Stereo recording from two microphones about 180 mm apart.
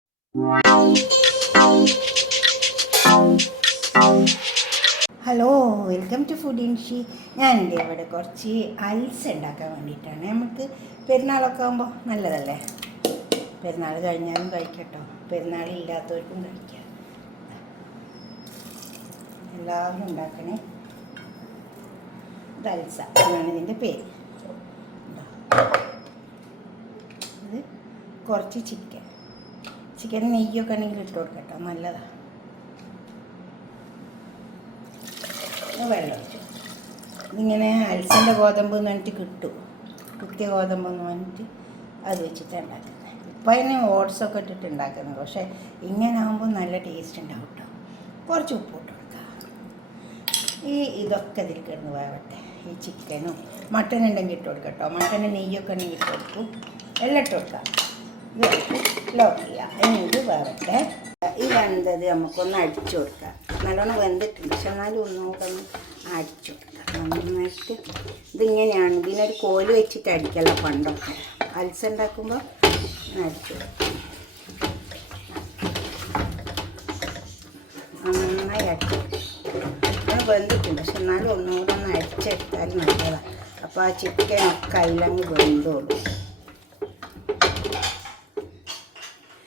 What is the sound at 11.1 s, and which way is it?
A woman's voice, 25° right (ahead or behind).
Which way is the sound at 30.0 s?
30° right (ahead or behind).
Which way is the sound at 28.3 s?
35° right (ahead or behind).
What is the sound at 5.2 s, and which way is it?
A woman's voice, 20° right (ahead or behind).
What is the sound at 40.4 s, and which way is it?
A woman's voice, 25° right (ahead or behind).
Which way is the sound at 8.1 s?
40° right (ahead or behind).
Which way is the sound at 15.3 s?
40° right (ahead or behind).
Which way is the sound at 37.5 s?
40° right (ahead or behind).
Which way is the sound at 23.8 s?
35° right (ahead or behind).